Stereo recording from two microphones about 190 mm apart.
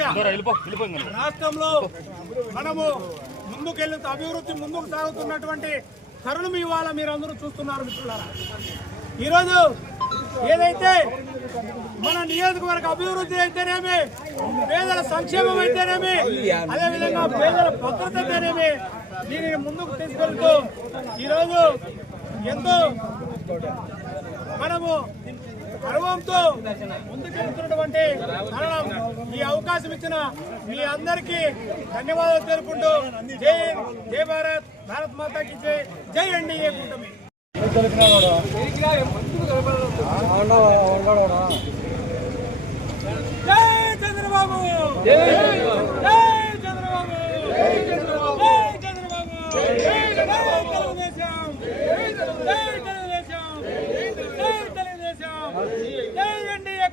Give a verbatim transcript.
రాష్ట్రంలో మనము ముందుకెళ్ళి అభివృద్ధి ముందుకు సాగుతున్నటువంటి తరుణం ఇవాళ మీరందరూ చూస్తున్నారు మిత్రులారా. ఈరోజు ఏదైతే మన నియోజకవర్గ అభివృద్ధి అయితేనేమి, పేదల సంక్షేమం అయితేనేమి, అదేవిధంగా పేదల భద్రత అయితేనేమి, దీనిని ముందుకు తీసుకెళ్తూ ఈరోజు ఎంతో మనము గర్వంతో ముందుకెళ్తున్నటువంటి కారణం ఈ అవకాశం ఇచ్చిన మీ అందరికీ ధన్యవాదాలు తెలుపుకుంటూ జై జై భారత్, భారత్ మాతాకి జై, జై ఎన్డీఏ కూటమి. జై చంద్రబాబు, జై చంద్రబాబు, జై చంద్రబాబు, జై తెలుగుదేశం, జై తెలుగుదేశం, జై తెలుగుదేశం, జై ఎన్డీఏ.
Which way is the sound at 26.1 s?
5° right (ahead or behind).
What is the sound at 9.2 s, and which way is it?
Speech, 5° right (ahead or behind).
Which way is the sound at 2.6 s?
5° right (ahead or behind).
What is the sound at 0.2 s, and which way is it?
Speech, 50° left (ahead or behind).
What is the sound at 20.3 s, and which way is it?
A man's voice, 5° right (ahead or behind).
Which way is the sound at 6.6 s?
Centre (ahead or behind).